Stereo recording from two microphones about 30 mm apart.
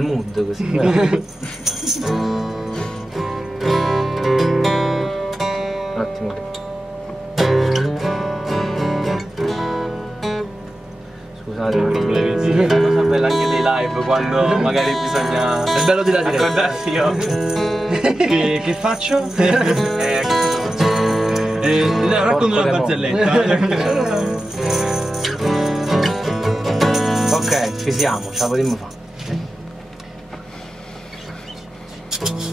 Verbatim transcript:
il mood così. Un attimo che... Scusate, volevi dire una cosa bella anche dei live quando magari bisogna... È bello di la diretta. Accordarsi io. che, che faccio? eh, eh, racconto una barzelletta. Ok, ci siamo, ce la potremmo fare.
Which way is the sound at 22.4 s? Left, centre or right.
Right.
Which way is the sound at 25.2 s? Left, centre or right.
Centre.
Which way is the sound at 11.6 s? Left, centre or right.
Centre.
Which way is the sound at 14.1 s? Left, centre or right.
Centre.